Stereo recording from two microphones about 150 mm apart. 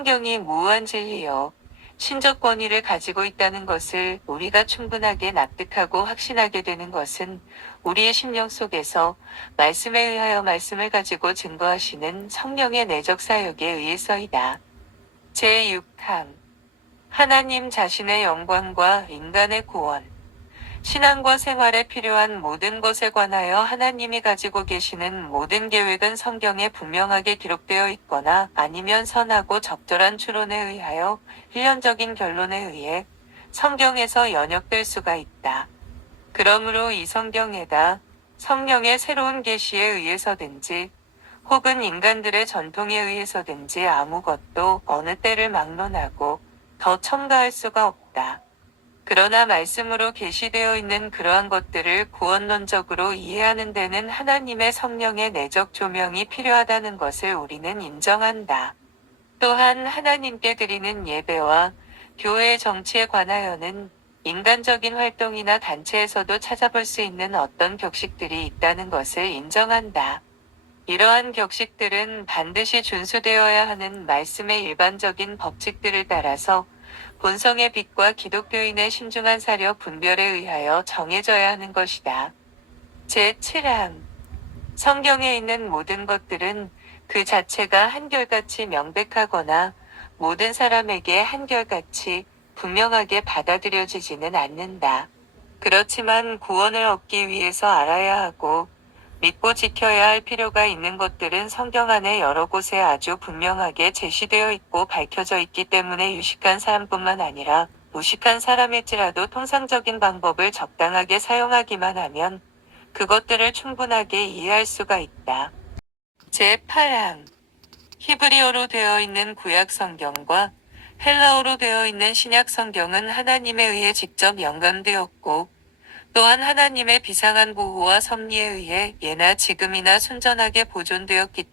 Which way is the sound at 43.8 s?
45° left (ahead or behind).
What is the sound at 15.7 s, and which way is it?
A woman's voice, 45° left (ahead or behind).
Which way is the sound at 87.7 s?
50° left (ahead or behind).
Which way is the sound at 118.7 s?
50° left (ahead or behind).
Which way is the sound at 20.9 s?
45° left (ahead or behind).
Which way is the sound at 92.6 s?
45° left (ahead or behind).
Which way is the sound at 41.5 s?
45° left (ahead or behind).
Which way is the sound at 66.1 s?
45° left (ahead or behind).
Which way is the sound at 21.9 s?
45° left (ahead or behind).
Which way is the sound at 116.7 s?
50° left (ahead or behind).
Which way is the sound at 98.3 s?
20° left (ahead or behind).